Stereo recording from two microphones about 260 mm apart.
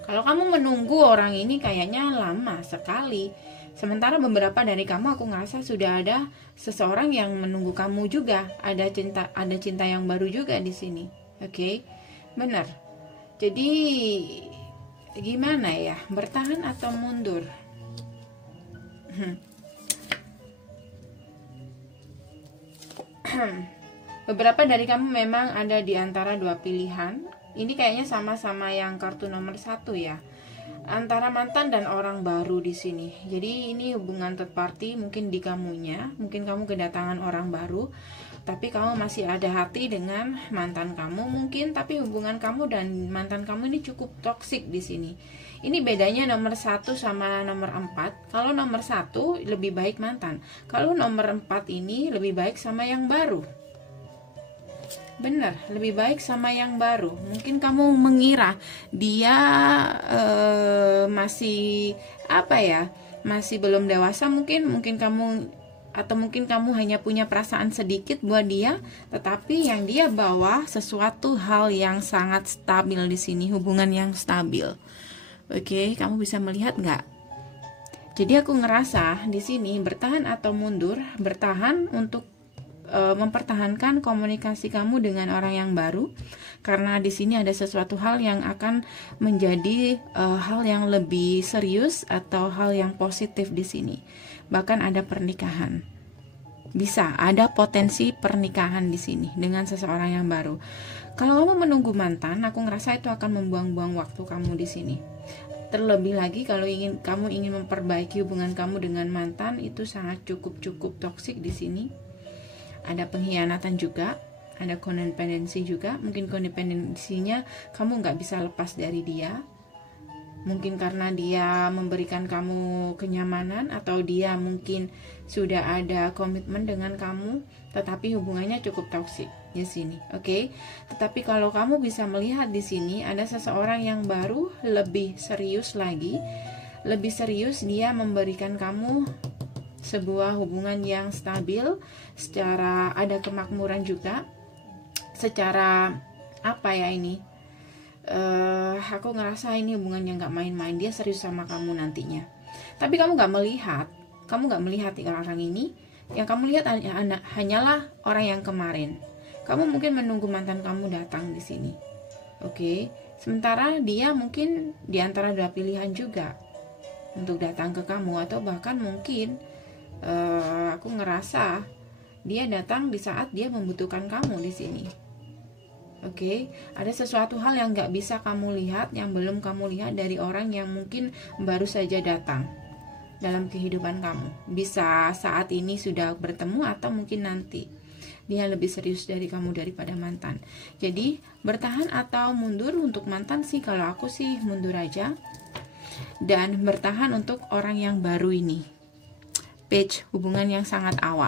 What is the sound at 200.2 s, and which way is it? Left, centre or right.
Speech, left.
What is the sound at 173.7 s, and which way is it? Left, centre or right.
A woman's voice, left.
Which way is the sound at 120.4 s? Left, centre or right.
Left.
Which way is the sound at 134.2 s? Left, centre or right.
Left.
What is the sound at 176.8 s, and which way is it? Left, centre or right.
A woman's voice, left.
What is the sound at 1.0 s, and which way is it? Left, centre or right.
A woman's voice, left.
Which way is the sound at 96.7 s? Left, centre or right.
Left.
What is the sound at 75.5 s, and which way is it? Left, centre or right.
Speech, left.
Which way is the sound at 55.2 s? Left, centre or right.
Left.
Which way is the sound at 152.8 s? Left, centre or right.
Left.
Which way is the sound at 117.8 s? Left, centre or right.
Left.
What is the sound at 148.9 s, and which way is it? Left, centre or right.
Speech, left.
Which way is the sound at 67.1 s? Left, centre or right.
Left.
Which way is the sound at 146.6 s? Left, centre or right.
Left.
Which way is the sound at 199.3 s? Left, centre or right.
Left.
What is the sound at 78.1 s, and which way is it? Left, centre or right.
A woman's voice, left.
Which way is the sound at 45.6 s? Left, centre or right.
Left.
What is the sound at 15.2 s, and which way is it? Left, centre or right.
A woman's voice, left.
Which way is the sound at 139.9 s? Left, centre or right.
Left.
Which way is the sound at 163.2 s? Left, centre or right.
Left.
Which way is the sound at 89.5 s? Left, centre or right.
Left.